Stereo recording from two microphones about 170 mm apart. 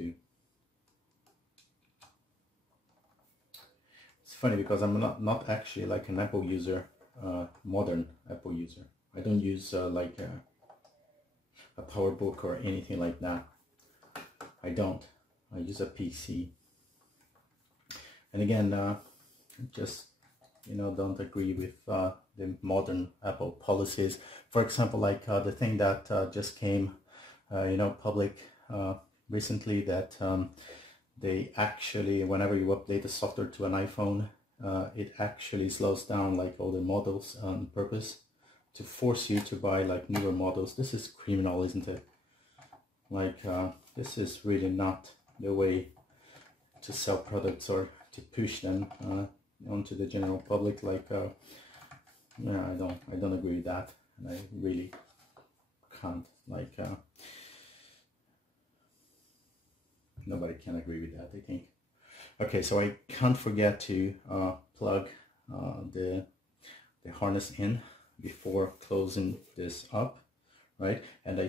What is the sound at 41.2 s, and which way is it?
Speech, 30° left (ahead or behind).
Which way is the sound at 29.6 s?
25° left (ahead or behind).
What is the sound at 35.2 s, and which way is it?
Speech, 30° left (ahead or behind).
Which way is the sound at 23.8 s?
30° left (ahead or behind).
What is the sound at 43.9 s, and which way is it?
Speech, 30° left (ahead or behind).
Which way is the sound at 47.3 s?
30° left (ahead or behind).